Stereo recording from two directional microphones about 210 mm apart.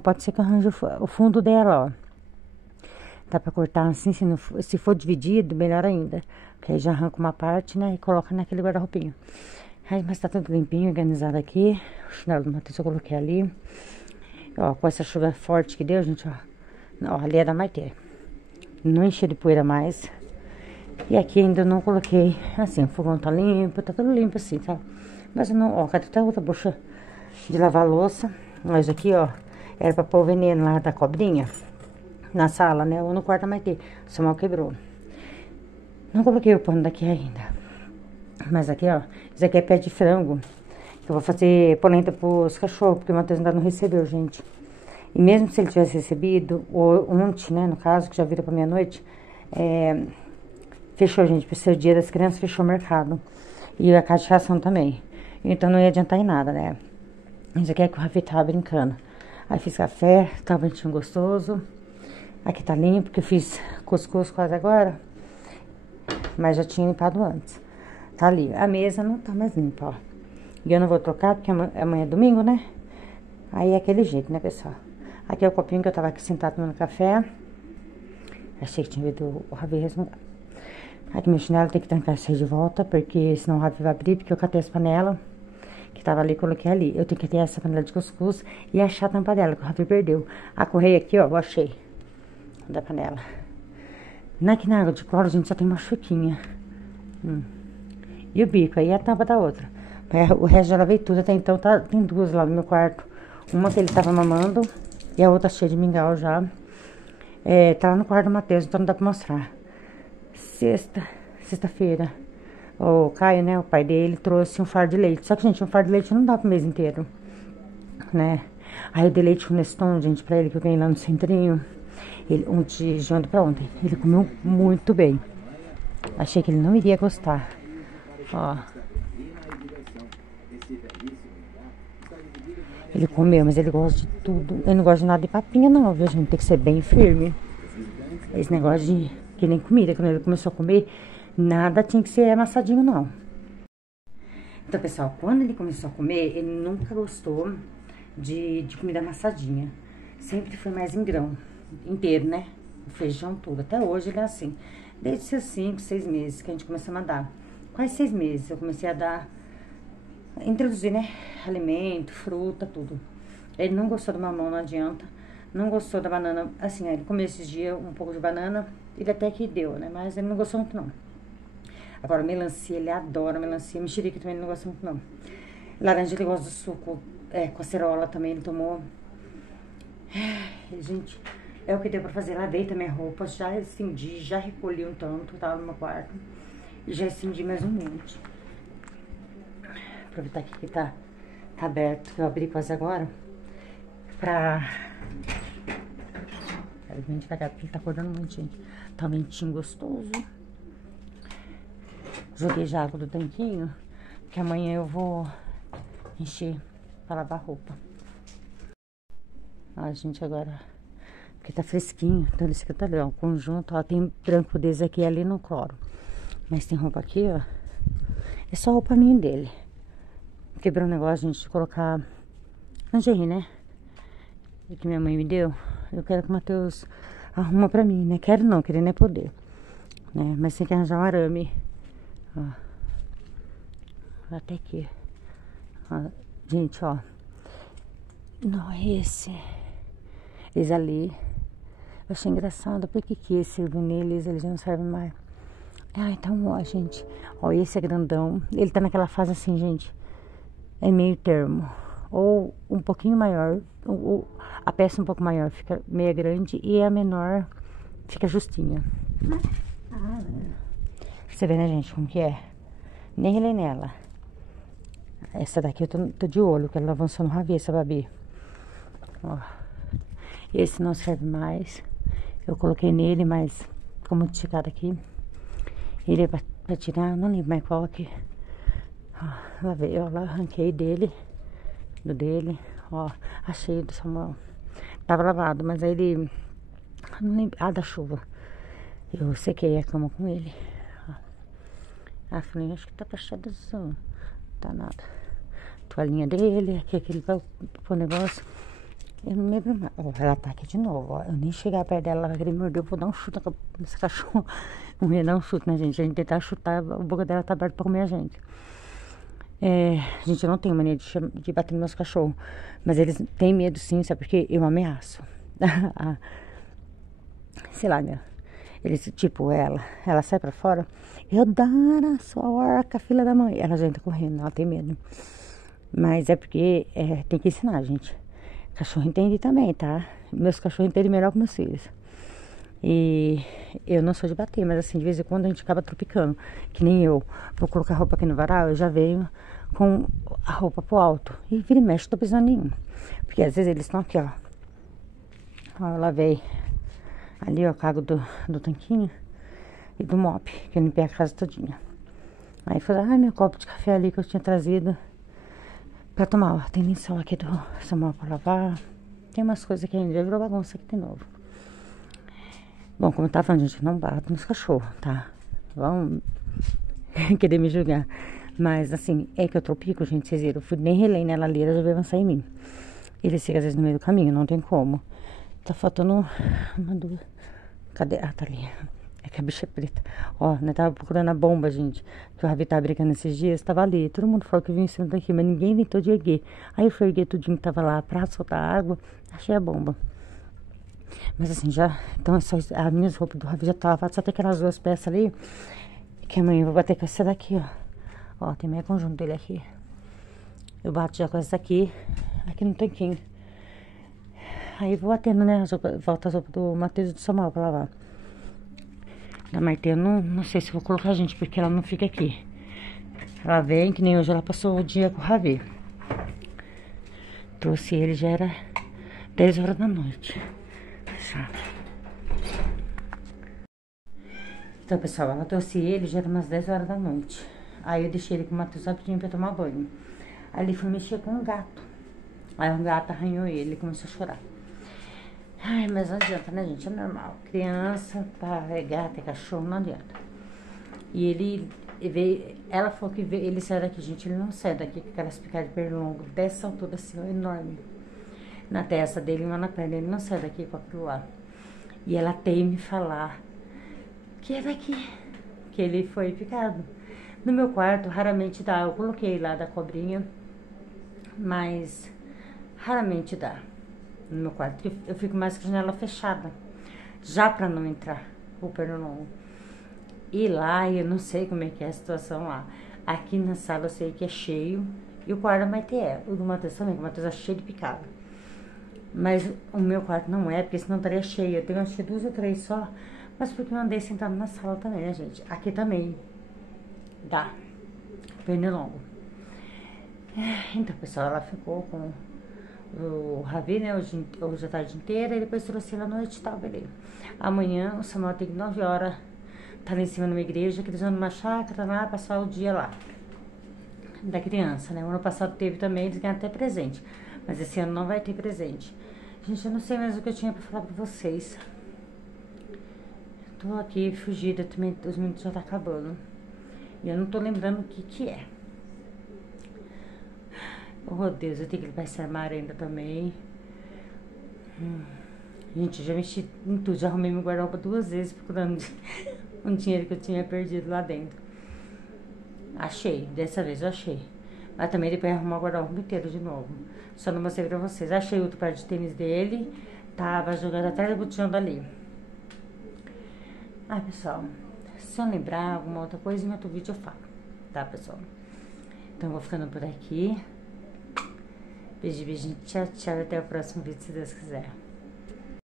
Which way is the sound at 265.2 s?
5° right (ahead or behind).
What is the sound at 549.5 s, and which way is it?
A woman's voice, centre (ahead or behind).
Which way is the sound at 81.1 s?
10° right (ahead or behind).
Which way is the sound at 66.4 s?
5° right (ahead or behind).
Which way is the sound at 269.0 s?
5° right (ahead or behind).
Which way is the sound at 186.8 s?
5° left (ahead or behind).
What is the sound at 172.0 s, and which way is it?
A woman's voice, centre (ahead or behind).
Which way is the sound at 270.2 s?
10° right (ahead or behind).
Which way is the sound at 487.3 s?
25° left (ahead or behind).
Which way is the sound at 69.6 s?
10° right (ahead or behind).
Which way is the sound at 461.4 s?
5° left (ahead or behind).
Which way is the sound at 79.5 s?
10° left (ahead or behind).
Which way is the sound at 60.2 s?
Centre (ahead or behind).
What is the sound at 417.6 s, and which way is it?
Speech, 5° left (ahead or behind).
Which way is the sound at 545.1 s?
Centre (ahead or behind).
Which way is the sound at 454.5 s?
Centre (ahead or behind).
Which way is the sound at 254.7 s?
5° right (ahead or behind).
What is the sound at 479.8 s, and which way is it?
Speech, centre (ahead or behind).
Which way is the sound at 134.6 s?
20° right (ahead or behind).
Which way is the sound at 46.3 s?
10° right (ahead or behind).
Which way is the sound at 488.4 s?
Centre (ahead or behind).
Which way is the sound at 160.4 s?
Centre (ahead or behind).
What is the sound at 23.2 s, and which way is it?
A woman's voice, 10° right (ahead or behind).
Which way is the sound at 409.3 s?
5° left (ahead or behind).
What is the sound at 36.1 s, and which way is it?
A woman's voice, 5° right (ahead or behind).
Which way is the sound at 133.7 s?
20° left (ahead or behind).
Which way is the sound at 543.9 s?
5° right (ahead or behind).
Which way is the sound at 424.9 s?
Centre (ahead or behind).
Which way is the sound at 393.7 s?
15° right (ahead or behind).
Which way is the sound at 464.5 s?
Centre (ahead or behind).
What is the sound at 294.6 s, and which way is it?
Speech, 15° right (ahead or behind).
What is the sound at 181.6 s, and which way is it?
A woman's voice, 5° left (ahead or behind).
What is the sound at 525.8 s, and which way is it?
A woman's voice, centre (ahead or behind).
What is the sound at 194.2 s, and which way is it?
Speech, 5° left (ahead or behind).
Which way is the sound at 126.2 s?
5° right (ahead or behind).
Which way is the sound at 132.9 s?
10° right (ahead or behind).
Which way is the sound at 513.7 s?
Centre (ahead or behind).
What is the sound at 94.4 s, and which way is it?
Speech, 5° right (ahead or behind).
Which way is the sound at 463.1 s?
Centre (ahead or behind).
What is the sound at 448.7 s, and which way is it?
A woman's voice, centre (ahead or behind).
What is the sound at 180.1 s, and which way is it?
A woman's voice, 5° right (ahead or behind).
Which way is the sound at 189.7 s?
5° left (ahead or behind).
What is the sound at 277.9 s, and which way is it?
Speech, 5° right (ahead or behind).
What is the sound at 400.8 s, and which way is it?
A woman's voice, centre (ahead or behind).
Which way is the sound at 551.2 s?
Centre (ahead or behind).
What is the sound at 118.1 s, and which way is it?
Speech, 15° right (ahead or behind).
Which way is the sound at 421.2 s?
10° left (ahead or behind).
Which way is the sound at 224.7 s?
Centre (ahead or behind).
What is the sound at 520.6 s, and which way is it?
A woman's voice, centre (ahead or behind).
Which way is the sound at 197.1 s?
5° left (ahead or behind).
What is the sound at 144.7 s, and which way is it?
Speech, 5° left (ahead or behind).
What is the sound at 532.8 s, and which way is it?
A woman's voice, centre (ahead or behind).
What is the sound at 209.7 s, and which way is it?
A woman's voice, centre (ahead or behind).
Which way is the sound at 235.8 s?
15° right (ahead or behind).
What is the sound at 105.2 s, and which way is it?
Speech, 20° right (ahead or behind).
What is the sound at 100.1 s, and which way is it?
Speech, 25° right (ahead or behind).